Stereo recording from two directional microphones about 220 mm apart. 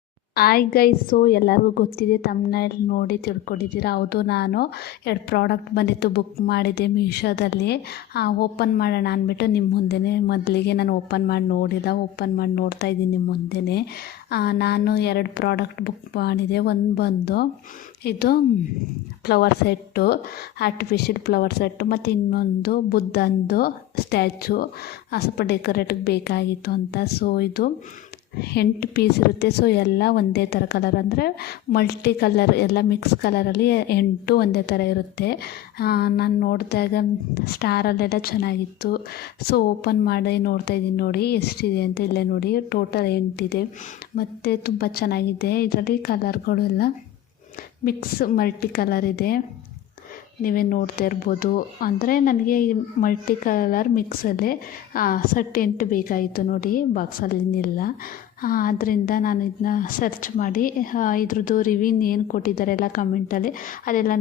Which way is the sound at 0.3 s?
45° left (ahead or behind).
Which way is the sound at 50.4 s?
40° left (ahead or behind).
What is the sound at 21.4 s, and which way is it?
Speech, 45° left (ahead or behind).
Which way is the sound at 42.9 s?
50° left (ahead or behind).